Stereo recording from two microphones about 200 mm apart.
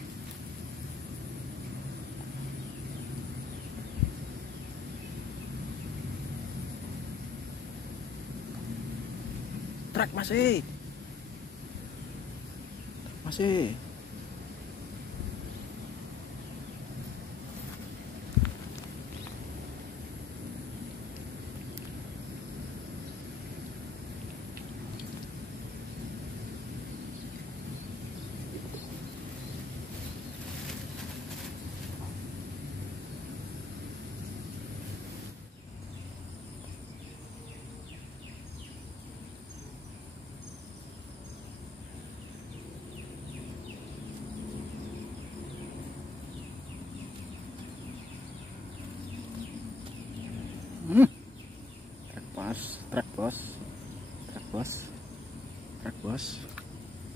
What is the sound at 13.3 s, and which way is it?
Speech, 25° left (ahead or behind).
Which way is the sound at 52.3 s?
10° right (ahead or behind).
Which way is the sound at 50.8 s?
10° right (ahead or behind).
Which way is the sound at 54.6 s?
15° right (ahead or behind).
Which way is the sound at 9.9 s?
55° left (ahead or behind).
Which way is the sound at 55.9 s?
5° right (ahead or behind).